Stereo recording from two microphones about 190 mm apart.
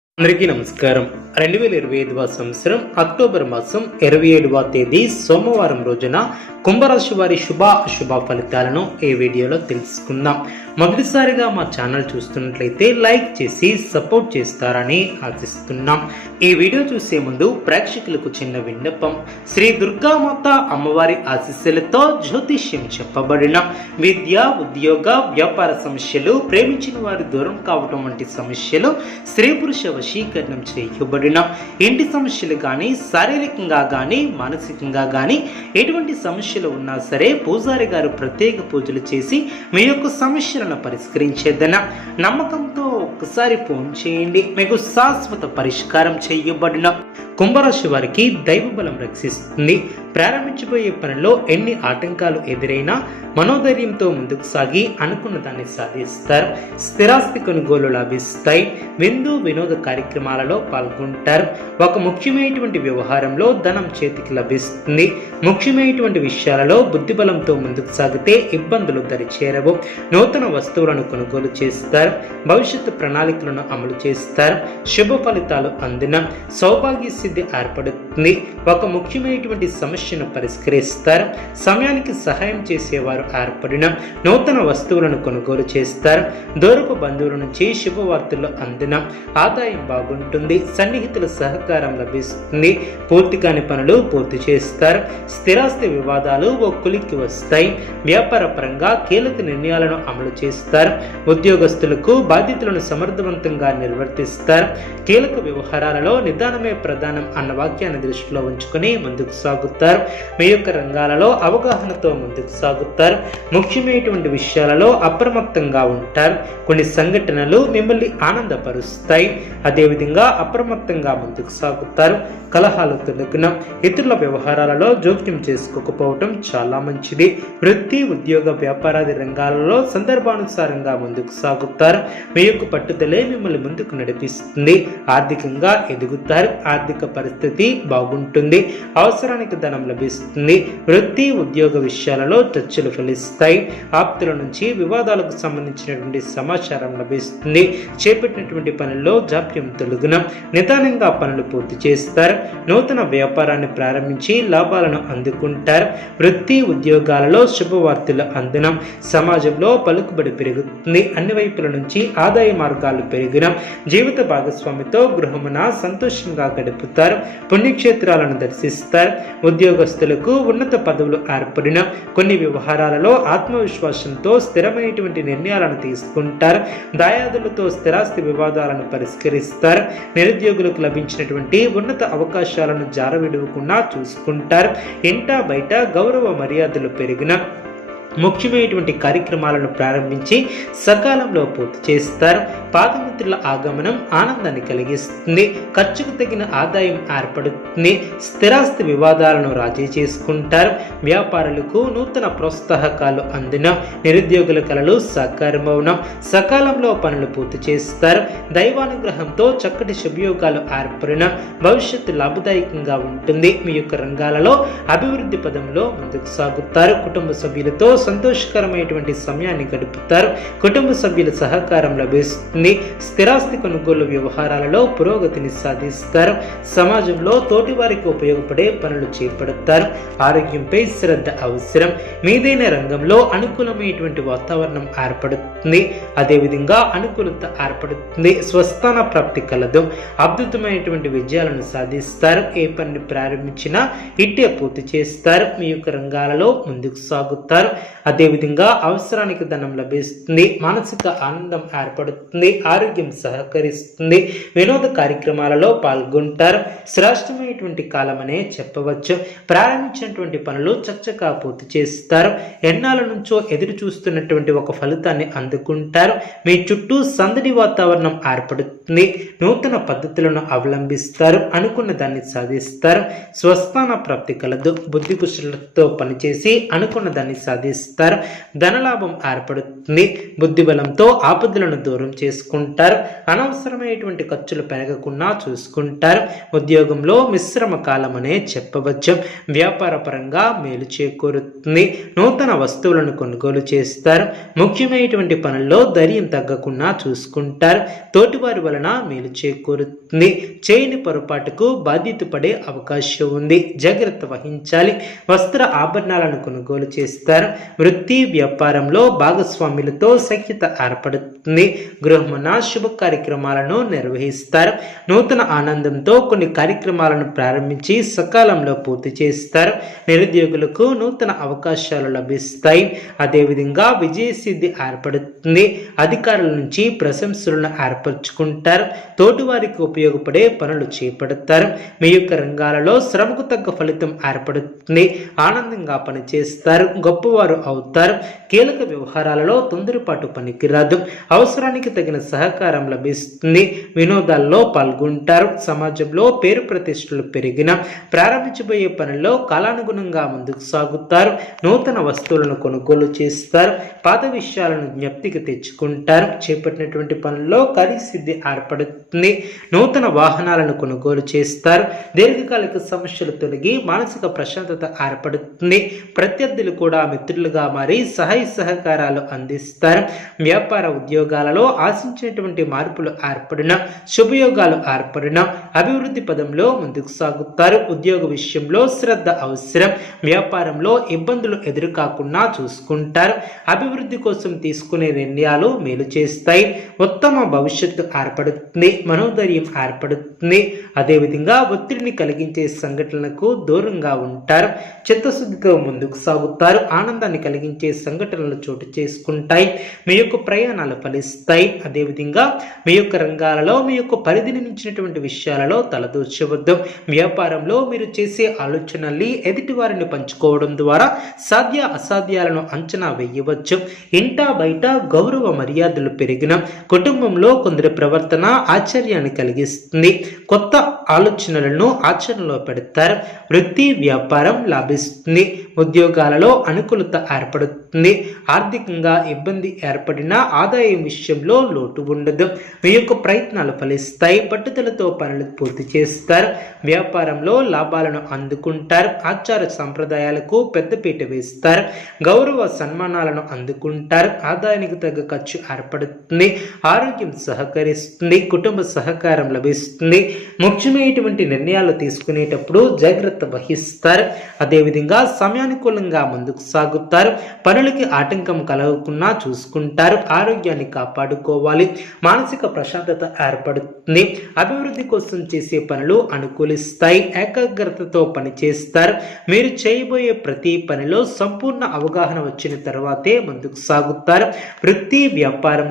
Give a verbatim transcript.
అందరికీ నమస్కారం. రెండు వేల ఇరవై ఐదవ సంవత్సరం అక్టోబర్ మాసం ఇరవై ఏడవ తేదీ సోమవారం రోజున కుంభరాశి వారి శుభ అశుభ ఫలితాలను ఈ వీడియోలో తెలుసుకుందాం. మొదటిసారిగా మా ఛానల్ చూస్తున్నట్లయితే లైక్ చేసి సపోర్ట్ చేస్తారని ఆశిస్తున్నాం. ఈ వీడియో చూసే ముందు ప్రేక్షకులకు చిన్న విన్నపం. శ్రీ దుర్గామాత అమ్మవారి ఆశీస్సులతో జ్యోతిష్యం చెప్పబడిన విద్య, ఉద్యోగ, వ్యాపార సమస్యలు, ప్రేమించిన వారి దూరం కావటం వంటి సమస్యలు, స్త్రీ పురుష వశీకరణం చేయబడిన ఇంటి సమస్యలు కానీ, శారీరకంగా కానీ, మానసికంగా కానీ ఎటువంటి సమస్యలు ఉన్నా సరే పూజారి గారు ప్రత్యేక పూజలు చేసి మీ యొక్క సమస్యలను పరిష్కరించేదన నమ్మకంతో ఒక్కసారి ఫోన్ చేయండి. మీకు శాశ్వత పరిష్కారం చేయబడిన కుంభరాశి వారికి దైవ బలం రక్షిస్తుంది. ప్రారంభించబోయే పనిలో ఎన్ని ఆటంకాలు ఎదురైనా మనోధైర్యంతో ముందుకు సాగి అనుకున్న దాన్ని సాధిస్తారు. స్థిరాస్తి కొనుగోలు లభిస్తాయి. విందు వినోద కార్యక్రమాలలో పాల్గొంటారు. ఒక ముఖ్యమైనటువంటి వ్యవహారంలో ధనం చేతికి లభిస్తుంది. ముఖ్యమైనటువంటి విషయాలలో బుద్ధిబలంతో ముందుకు సాగితే ఇబ్బందులు దరిచేరవు. నూతన వస్తువులను కొనుగోలు చేస్తారు. భవిష్యత్తు ప్రణాళికలను అమలు చేస్తారు. శుభ ఫలితాలు అందిన సౌభాగ్య సిద్ధి ఏర్పడుతుంది. ఒక ముఖ్యమైనటువంటి సమస్యను పరిష్కరిస్తారు. సమయానికి సహాయం చేసేవారు ఏర్పడిన నూతన వస్తువులను కొనుగోలు చేస్తారు. దూరపు బంధువుల నుంచి శుభవార్తలు అందిన ఆదాయం బాగుంటుంది. సన్నిహితుల సహకారం లభిస్తుంది. పూర్తి కాని పనులు పూర్తి చేస్తారు. స్థిరాస్తి వివాదాలు ఓ కులికి వస్తాయి. వ్యాపార పరంగా కీలక నిర్ణయాలను అమలు చేస్తారు. ఉద్యోగస్తులకు బాధ్యతలను సమర్థవంతంగా నిర్వర్తిస్తారు. కీలక వ్యవహారాలలో నిదానమే ప్రధానం అన్న వాక్యాన్ని దృష్టిలో ఉంచుకుని ముందుకు సాగుతారు. మీ యొక్క రంగాలలో అవగాహనతో ముందుకు సాగుతారు. ముఖ్యమైనటువంటి విషయాలలో అప్రమత్తంగా ఉంటారు. కొన్ని సంఘటనలు మిమ్మల్ని ఆనందపరుస్తాయి. అదేవిధంగా అప్రమత్తంగా ముందుకు సాగుతారు. కలహాలు తొలగిన ఇతరుల వ్యవహారాలలో జోక్యం చేసుకోకపోవటం చాలా మంచిది. వృత్తి, ఉద్యోగ, వ్యాపారాది రంగాలలో సందర్భానుసారంగా ముందుకు సాగుతారు. మీ యొక్క పట్టుదలే మిమ్మల్ని ముందుకు నడిపిస్తుంది. ఆర్థికంగా ఎదుగుతారు. ఆర్థిక పరిస్థితి బాగుంటుంది. అవసరానికి ధనం లభిస్తుంది. వృత్తి, ఉద్యోగ విషయాలలో చర్చలు ఫలిస్తాయి. ఆప్తుల నుంచి వివాదాలకు సంబంధించినటువంటి సమాచారం లభిస్తుంది. చేపట్టినటువంటి పనుల్లో జాప్యం తొలగిన నిదానంగా పనులు పూర్తి చేస్తారు. నూతన వ్యాపారాన్ని ప్రారంభించి లాభాలను అందుకుంటారు. వృత్తి, ఉద్యోగాలలో శుభవార్తలు అందిన సమాజంలో పలుకుబడి పెరుగుతుంది. అన్ని వైపుల నుంచి ఆదాయ మార్గాలు పెరిగిన జీవిత భాగస్వామితో గృహమున సంతోషంగా గడుపుతారు. పుణ్యక్షేత్రాలను దర్శిస్తారు. ఉద్యోగస్తులకు ఉన్నత పదవులు ఏర్పడిన కొన్ని వ్యవహారాలలో ఆత్మవిశ్వాసంతో స్థిరమైనటువంటి నిర్ణయాలను తీసుకుంటారు. దాయాదులతో స్థిరాస్తి వివాదాలను పరిష్కరిస్తారు. నిరుద్యోగులకు లభించినటువంటి ఉన్నత అవకాశాలను జారవిడవకుండా చూసుకుంటారు. ఇంటా బయట గౌరవ మర్యాదలు పెరిగిన ముఖ్యమైనటువంటి కార్యక్రమాలను ప్రారంభించి సకాలంలో పూర్తి చేస్తారు. పాదమిత్రుల ఆగమనం ఆనందాన్ని కలిగిస్తుంది. ఖర్చుకు తగిన ఆదాయం ఏర్పడుతుంది. స్థిరాస్తి వివాదాలను రాజీ చేసుకుంటారు. వ్యాపారులకు నూతన ప్రోత్సాహకాలు అందిన నిరుద్యోగుల కలలు సాకారమవడం సకాలంలో పనులు పూర్తి చేస్తారు. దైవానుగ్రహంతో చక్కటి శుభయోగాలు ఏర్పడిన భవిష్యత్తు లాభదాయకంగా ఉంటుంది. మీ యొక్క రంగాలలో అభివృద్ధి పదంలో ముందుకు సాగుతారు. కుటుంబ సభ్యులతో సంతోషకరమైనటువంటి సమయాన్ని గడుపుతారు. కుటుంబ సభ్యుల సహకారం లభిస్తుంది. స్థిరాస్తి కొనుగోలు వ్యవహారాలలో పురోగతిని సాధిస్తారు. సమాజంలో తోటి వారికి ఉపయోగపడే పనులు చేపడతారు. ఆరోగ్యంపై శ్రద్ధ అవసరం. మీదైన రంగంలో అనుకూలమైనటువంటి వాతావరణం ఏర్పడుతుంది. అదేవిధంగా అనుకూలత ఏర్పడుతుంది. స్వస్థాన ప్రాప్తి కలదు. అద్భుతమైనటువంటి విజయాలను సాధిస్తారు. ఏ పనిని ప్రారంభించినా ఇట్టే పూర్తి చేస్తారు. మీ యొక్క రంగాలలో ముందుకు సాగుతారు. అదేవిధంగా అవసరానికి ధనం లభిస్తుంది. మానసిక ఆనందం ఏర్పడుతుంది. ఆరోగ్యం సహకరిస్తుంది. వినోద కార్యక్రమాలలో పాల్గొంటారు. శ్రేష్టమైనటువంటి కాలమనే చెప్పవచ్చు. ప్రారంభించినటువంటి పనులు చకచకా పూర్తి చేస్తారు. ఎన్నాళ్ళ నుంచో ఎదురు చూస్తున్నటువంటి ఒక ఫలితాన్ని అందుకుంటారు. మీ చుట్టూ సందడి వాతావరణం ఏర్పడుతుంది. నూతన పద్ధతులను అవలంబిస్తారు. అనుకున్న దాన్ని సాధిస్తారు. స్వస్థాన ప్రాప్తి కలదు. బుద్ధి కుశలతో పనిచేసి అనుకున్న దాన్ని సాధిస్తారు. ధనలాభం ఏర్పడుతుంది. బుద్ధి బలంతో ఆపదలను దూరం చేసుకుంటారు. అనవసరమైనటువంటి ఖర్చులు పెరగకుండా చూసుకుంటారు. ఉద్యోగంలో మిశ్రమ కాలం అనే చెప్పవచ్చు. వ్యాపార పరంగా మేలు చేకూరుతుంది. నూతన వస్తువులను కొనుగోలు చేస్తారు. ముఖ్యమైనటువంటి పనుల్లో ధైర్యం తగ్గకుండా చూసుకుంటారు. తోటివారి వలన మేలు చేకూరుతుంది. చేయని పొరపాటుకు బాధ్యత పడే అవకాశం ఉంది. జాగ్రత్త వహించాలి. వస్త్ర ఆభరణాలను కొనుగోలు చేస్తారు. వృత్తి వ్యాపారంలో భాగస్వాములతో సఖ్యత ఏర్పడుతుంది. గృహమున శుభ కార్యక్రమాలను నిర్వహిస్తారు. నూతన ఆనందంతో కొన్ని కార్యక్రమాలను ప్రారంభించి సకాలంలో పూర్తి చేస్తారు. నిరుద్యోగులకు నూతన అవకాశాలు లభిస్తాయి. అదేవిధంగా విజయసిద్ధి ఏర్పడుతుంది. అధికారుల నుంచి ప్రశంసలను ఏర్పరచుకుంటారు. తోటివారికి ఉపయోగపడే పనులు చేపడతారు. మీ యొక్క రంగాలలో శ్రమకు తగ్గ ఫలితం ఏర్పడుతుంది. ఆనందంగా పనిచేస్తారు. గొప్పవారు అవుతారు. కీలక వ్యవహారాలలో తొందరపాటు పనికిరాదు. అవసరానికి తగిన సహకారం లభిస్తుంది. వినోదాల్లో పాల్గొంటారు. సమాజంలో పేరు ప్రతిష్టలు పెరిగిన ప్రారంభించబోయే పనుల్లో కాలానుగుణంగా ముందుకు సాగుతారు. నూతన వస్తువులను కొనుగోలు చేస్తారు. పాత విషయాలను జ్ఞప్తికి తెచ్చుకుంటారు. చేపట్టినటువంటి పనుల్లో కార్యసిద్ధి ఏర్పడుతుంది. నూతన వాహనాలను కొనుగోలు చేస్తారు. దీర్ఘకాలిక సమస్యలు తొలగి మానసిక ప్రశాంతత ఏర్పడుతుంది. ప్రత్యర్థులు కూడా మిత్రులుగా మారి సహాయ సహకారాలు అందిస్తారు. వ్యాపార ఉద్యోగాలలో ఆశించినటువంటి మార్పులు ఏర్పడిన శుభయోగాలు ఏర్పడిన అభివృద్ధి పదంలో ముందుకు సాగుతారు. ఉద్యోగ విషయంలో శ్రద్ధ అవసరం. వ్యాపారంలో ఇబ్బందులు ఎదురుకాకుండా చూసుకుంటారు. అభివృద్ధి కోసం తీసుకునే నిర్ణయాలు మేలు చేస్తాయి. ఉత్తమ భవిష్యత్తు ఏర్పడుతుంది. మనోధైర్యం ఏర్పడుతుంది. అదేవిధంగా ఒత్తిడిని కలిగించే సంఘటనలకు దూరంగా ఉంటారు. చిత్తశుద్ధితో ముందుకు సాగుతారు. ఆనందాన్ని కలిగించే సంఘటనలు చోటు చేసుకుంటాయి. మీ యొక్క ప్రయాణాలు ఫలిస్తాయి. అదేవిధంగా మీ యొక్క రంగాలలో మీ యొక్క పరిధిని మించినటువంటి విషయాలలో తలదూర్చవద్దు. వ్యాపారంలో మీరు చేసే ఆలోచనల్ని ఎదుటి వారిని పంచుకోవడం ద్వారా సాధ్య అసాధ్యాలను అంచనా వేయవచ్చు. ఇంటా బయట గౌరవ మర్యాదలు పెరిగిన కుటుంబంలో కొందరి ప్రవర్తన ఆశ్చర్యాన్ని కలిగిస్తుంది. కొత్త ఆలోచనలను ఆచరణలో పెడతారు. వృత్తి వ్యాపారం లాభిస్తుంది. ఉద్యోగాలలో అనుకూలత ఏర్పడుతుంది. ఆర్థికంగా ఇబ్బంది ఏర్పడిన ఆదాయం విషయంలో లోటు ఉండదు. మీ యొక్క ప్రయత్నాలు ఫలిస్తాయి. పట్టుదలతో పనులు పూర్తి చేస్తారు. వ్యాపారంలో లాభాలను అందుకుంటారు. ఆచార సంప్రదాయాలకు పెద్దపీట వేస్తారు. గౌరవ సన్మానాలను అందుకుంటారు. ఆదాయానికి తగ్గ ఖర్చు ఏర్పడుతుంది. ఆరోగ్యం సహకరిస్తుంది. కుటుంబ సహకారం లభిస్తుంది. ముఖ్యమైనటువంటి నిర్ణయాలు తీసుకునేటప్పుడు జాగ్రత్త వహిస్తారు. అదేవిధంగా సమయానుకూలంగా ముందుకు సాగుతారు. పనులకి ఆటంకం కలగకుండా చూసుకుంటారు. ఆరోగ్యాన్ని కాపాడుకోవాలి. మానసిక ప్రశాంతత ఏర్పడుతుంది. అభివృద్ధి కోసం చేసే పనులు అనుకూలిస్తాయి. ఏకాగ్రతతో పనిచేస్తారు. మీరు చేయబోయే ప్రతి పనిలో సంపూర్ణ అవగాహన వచ్చిన తర్వాతే ముందుకు సాగుతారు. వృత్తి వ్యాపారం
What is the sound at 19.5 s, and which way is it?
A man's voice, 5° left (ahead or behind).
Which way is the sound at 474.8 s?
15° left (ahead or behind).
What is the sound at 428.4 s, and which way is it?
A man's voice, 5° left (ahead or behind).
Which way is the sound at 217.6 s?
5° left (ahead or behind).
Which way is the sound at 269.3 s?
15° left (ahead or behind).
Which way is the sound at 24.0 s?
5° left (ahead or behind).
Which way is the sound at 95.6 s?
5° left (ahead or behind).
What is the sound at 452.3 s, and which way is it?
Speech, 15° left (ahead or behind).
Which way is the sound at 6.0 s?
5° left (ahead or behind).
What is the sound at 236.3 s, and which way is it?
Speech, 5° left (ahead or behind).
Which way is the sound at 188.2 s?
5° left (ahead or behind).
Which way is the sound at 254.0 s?
5° left (ahead or behind).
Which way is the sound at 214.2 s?
5° left (ahead or behind).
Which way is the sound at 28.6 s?
5° left (ahead or behind).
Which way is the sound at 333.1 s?
5° left (ahead or behind).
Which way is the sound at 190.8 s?
5° left (ahead or behind).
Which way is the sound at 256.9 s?
15° left (ahead or behind).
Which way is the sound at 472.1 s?
15° left (ahead or behind).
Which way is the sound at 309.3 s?
10° left (ahead or behind).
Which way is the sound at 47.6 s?
5° left (ahead or behind).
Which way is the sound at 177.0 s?
5° left (ahead or behind).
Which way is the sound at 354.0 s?
10° left (ahead or behind).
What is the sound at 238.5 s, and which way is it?
Speech, 5° left (ahead or behind).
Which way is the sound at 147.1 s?
5° left (ahead or behind).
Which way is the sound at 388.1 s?
20° left (ahead or behind).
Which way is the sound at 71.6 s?
10° left (ahead or behind).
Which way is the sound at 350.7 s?
5° left (ahead or behind).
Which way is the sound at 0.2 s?
10° left (ahead or behind).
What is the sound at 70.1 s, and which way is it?
Speech, 10° left (ahead or behind).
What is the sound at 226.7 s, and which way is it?
Speech, 5° left (ahead or behind).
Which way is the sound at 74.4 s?
10° left (ahead or behind).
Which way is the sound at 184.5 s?
5° left (ahead or behind).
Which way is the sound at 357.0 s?
15° left (ahead or behind).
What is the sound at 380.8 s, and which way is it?
A man's voice, 5° left (ahead or behind).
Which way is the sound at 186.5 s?
5° left (ahead or behind).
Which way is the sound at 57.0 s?
10° left (ahead or behind).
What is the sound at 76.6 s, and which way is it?
Speech, 5° left (ahead or behind).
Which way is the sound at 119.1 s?
10° left (ahead or behind).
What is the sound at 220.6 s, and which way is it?
Speech, 5° left (ahead or behind).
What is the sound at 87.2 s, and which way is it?
Speech, 5° left (ahead or behind).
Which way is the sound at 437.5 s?
5° left (ahead or behind).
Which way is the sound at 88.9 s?
5° left (ahead or behind).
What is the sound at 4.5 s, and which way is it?
Speech, 20° left (ahead or behind).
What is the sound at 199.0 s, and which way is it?
Speech, 5° left (ahead or behind).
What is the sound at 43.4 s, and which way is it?
A man's voice, 5° left (ahead or behind).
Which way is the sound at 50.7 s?
5° left (ahead or behind).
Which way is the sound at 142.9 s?
5° left (ahead or behind).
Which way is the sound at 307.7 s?
Centre (ahead or behind).